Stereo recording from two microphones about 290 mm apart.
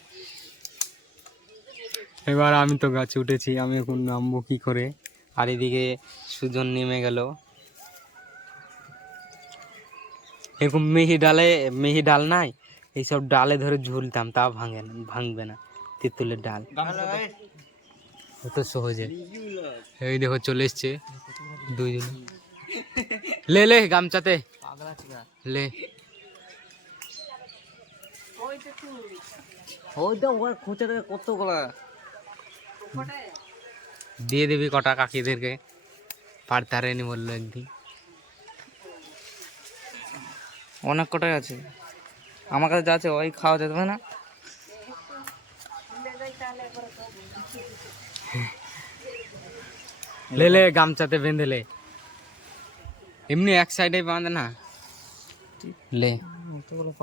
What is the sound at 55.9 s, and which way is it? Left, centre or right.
A man's voice, centre.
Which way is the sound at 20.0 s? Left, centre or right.
Centre.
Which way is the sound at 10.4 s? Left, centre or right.
Centre.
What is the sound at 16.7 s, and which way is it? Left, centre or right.
A man's voice, left.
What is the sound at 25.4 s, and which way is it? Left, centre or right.
Speech, centre.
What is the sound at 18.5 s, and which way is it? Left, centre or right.
Speech, centre.